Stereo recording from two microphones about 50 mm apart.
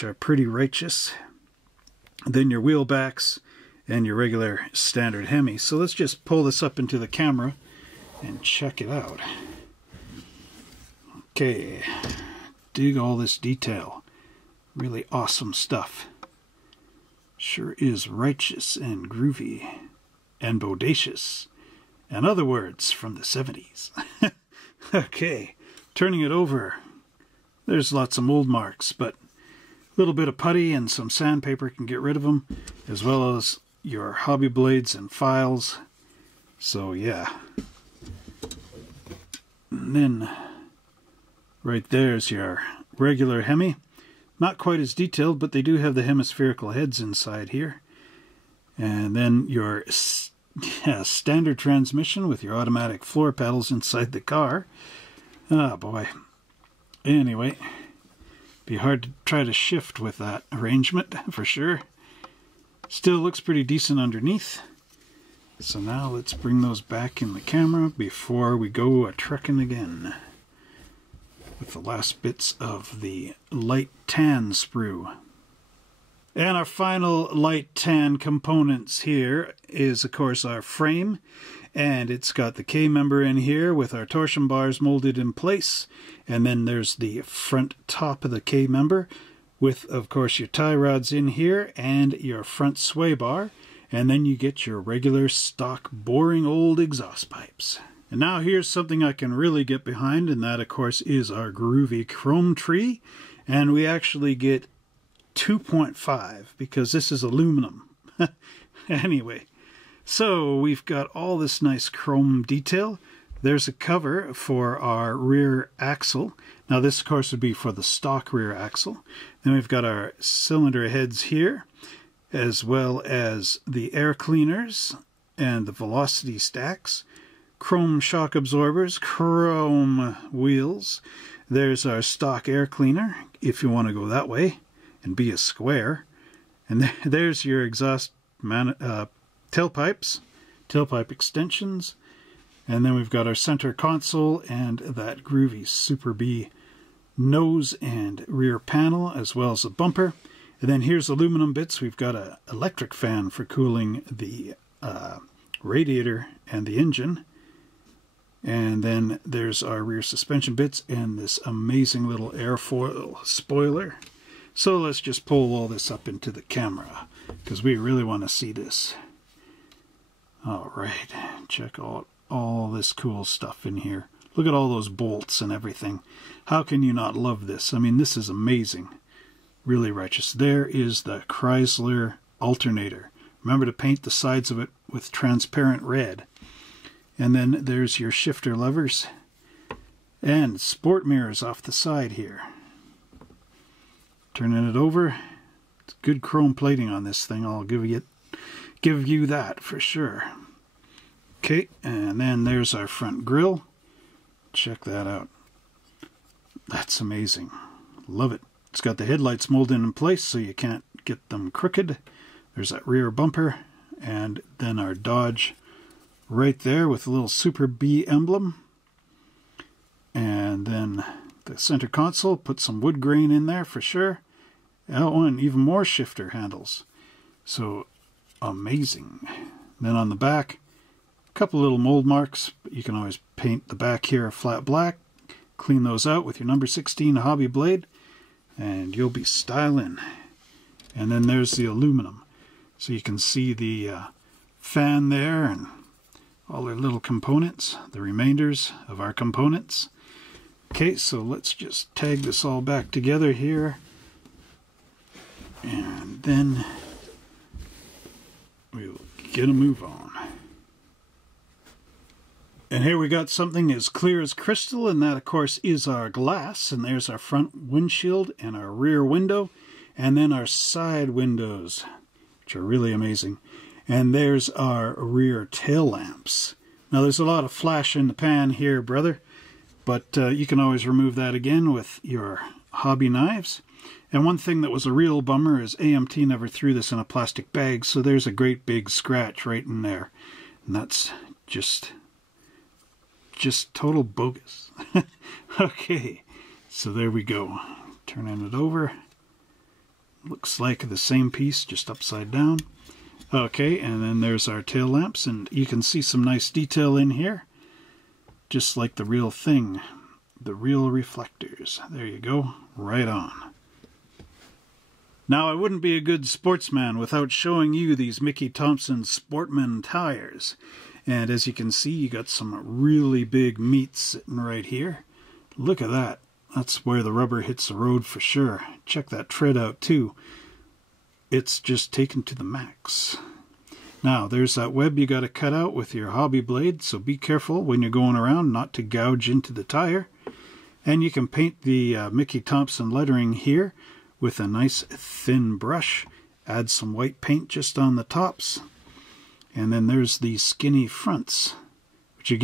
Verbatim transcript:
are pretty righteous. Then your wheelbacks and your regular standard Hemi. So let's just pull this up into the camera and check it out. Okay, dig all this detail. Really awesome stuff. Sure is righteous and groovy and bodacious. And other words from the seventies. Okay, turning it over. There's lots of mold marks, but a little bit of putty and some sandpaper can get rid of them, as well as your hobby blades and files. So yeah. And then right there's your regular Hemi. Not quite as detailed, but they do have the hemispherical heads inside here. And then your yeah, standard transmission with your automatic floor pedals inside the car. Oh boy. Anyway, be hard to try to shift with that arrangement for sure. Still looks pretty decent underneath. So now let's bring those back in the camera before we go a trekking again with the last bits of the light tan sprue. And our final light tan components here is of course our frame, and it's got the K-member in here with our torsion bars molded in place, and then there's the front top of the K-member with of course your tie rods in here and your front sway bar, and then you get your regular stock boring old exhaust pipes. And now here's something I can really get behind, and that of course is our groovy chrome tree, and we actually get two point five because this is aluminum. Anyway, so we've got all this nice chrome detail. There's a cover for our rear axle. Now this of course would be for the stock rear axle. Then we've got our cylinder heads here, as well as the air cleaners and the velocity stacks, chrome shock absorbers, chrome wheels. There's our stock air cleaner if you want to go that way and be a square. And there, there's your exhaust man, uh, tailpipes, tailpipe extensions. And then we've got our center console and that groovy Super B nose and rear panel, as well as a bumper. And then here's aluminum bits. We've got an electric fan for cooling the uh, radiator and the engine. And then there's our rear suspension bits and this amazing little airfoil spoiler. So let's just pull all this up into the camera because we really want to see this. All right, check out all this cool stuff in here. Look at all those bolts and everything. How can you not love this? I mean, this is amazing. Really righteous. There is the Chrysler alternator. Remember to paint the sides of it with transparent red. And then there's your shifter levers and sport mirrors off the side here. Turning it over. It's good chrome plating on this thing. I'll give you, give you that for sure. Okay, and then there's our front grille. Check that out. That's amazing. Love it. It's got the headlights molded in place so you can't get them crooked. There's that rear bumper, and then our Dodge right there with a little Super B emblem. And then the center console, put some wood grain in there for sure. Oh, and even more shifter handles. So amazing. Then on the back, a couple little mold marks, but you can always paint the back here a flat black. Clean those out with your number sixteen hobby blade, and you'll be styling. And then there's the aluminum. So you can see the uh, fan there and all their little components, the remainders of our components. Okay, so let's just tag this all back together here. And then we'll get a move on. And here we got something as clear as crystal, and that of course is our glass. And there's our front windshield and our rear window, and then our side windows, which are really amazing. And there's our rear tail lamps. Now there's a lot of flash in the pan here, brother, but uh, you can always remove that again with your hobby knives. And one thing that was a real bummer is A M T never threw this in a plastic bag, so there's a great big scratch right in there. And that's just, just total bogus. Okay, so there we go. Turning it over. Looks like the same piece, just upside down. Okay, and then there's our tail lamps, and you can see some nice detail in here. Just like the real thing. The real reflectors. There you go. Right on. Now, I wouldn't be a good sportsman without showing you these Mickey Thompson Sportman tires. And as you can see, you got some really big meat sitting right here. Look at that. That's where the rubber hits the road for sure. Check that tread out too. It's just taken to the max. Now, there's that web you got to cut out with your hobby blade, so be careful when you're going around not to gouge into the tire. And you can paint the uh, Mickey Thompson lettering here with a nice thin brush. Add some white paint just on the tops. And then there's the skinny fronts.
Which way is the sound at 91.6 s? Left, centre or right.
Right.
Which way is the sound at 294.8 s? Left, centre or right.
Left.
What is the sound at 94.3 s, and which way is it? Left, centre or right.
Speech, centre.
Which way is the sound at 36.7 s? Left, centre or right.
Left.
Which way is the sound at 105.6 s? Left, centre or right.
Centre.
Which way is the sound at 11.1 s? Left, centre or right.
Centre.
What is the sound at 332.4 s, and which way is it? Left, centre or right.
Speech, left.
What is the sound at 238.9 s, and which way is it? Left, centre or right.
Speech, centre.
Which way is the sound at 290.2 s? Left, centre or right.
Centre.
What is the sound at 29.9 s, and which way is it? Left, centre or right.
Speech, centre.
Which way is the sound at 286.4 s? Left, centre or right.
Left.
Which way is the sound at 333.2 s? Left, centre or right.
Left.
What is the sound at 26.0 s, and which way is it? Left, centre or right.
Speech, centre.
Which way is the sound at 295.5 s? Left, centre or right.
Left.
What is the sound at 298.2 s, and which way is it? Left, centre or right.
Speech, centre.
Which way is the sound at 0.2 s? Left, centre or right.
Centre.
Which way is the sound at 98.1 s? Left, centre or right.
Centre.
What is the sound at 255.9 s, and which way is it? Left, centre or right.
Speech, centre.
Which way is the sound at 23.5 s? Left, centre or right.
Left.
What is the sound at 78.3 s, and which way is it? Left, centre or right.
Speech, left.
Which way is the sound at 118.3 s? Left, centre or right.
Centre.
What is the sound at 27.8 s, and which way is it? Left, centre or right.
Speech, left.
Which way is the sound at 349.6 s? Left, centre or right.
Left.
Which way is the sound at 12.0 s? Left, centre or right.
Centre.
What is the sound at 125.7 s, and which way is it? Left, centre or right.
Speech, centre.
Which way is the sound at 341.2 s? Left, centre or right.
Left.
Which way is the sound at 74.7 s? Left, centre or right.
Left.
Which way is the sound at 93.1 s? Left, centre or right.
Centre.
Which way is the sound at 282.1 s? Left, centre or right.
Centre.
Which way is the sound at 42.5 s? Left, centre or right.
Centre.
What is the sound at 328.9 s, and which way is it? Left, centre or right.
Speech, centre.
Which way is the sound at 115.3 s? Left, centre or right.
Centre.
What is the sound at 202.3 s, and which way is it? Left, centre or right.
Speech, centre.